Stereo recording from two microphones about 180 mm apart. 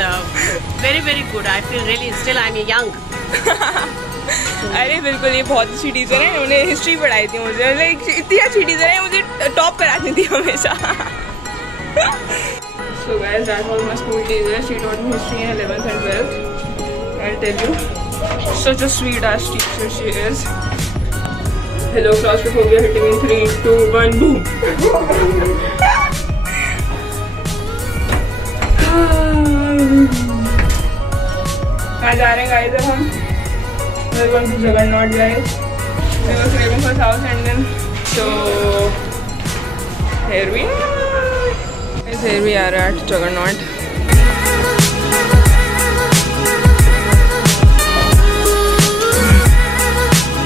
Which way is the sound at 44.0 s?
Centre (ahead or behind).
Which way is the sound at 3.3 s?
20° left (ahead or behind).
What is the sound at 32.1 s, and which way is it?
Music, centre (ahead or behind).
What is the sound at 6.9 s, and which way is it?
Speech, 20° left (ahead or behind).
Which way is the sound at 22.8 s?
Centre (ahead or behind).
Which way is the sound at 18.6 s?
10° left (ahead or behind).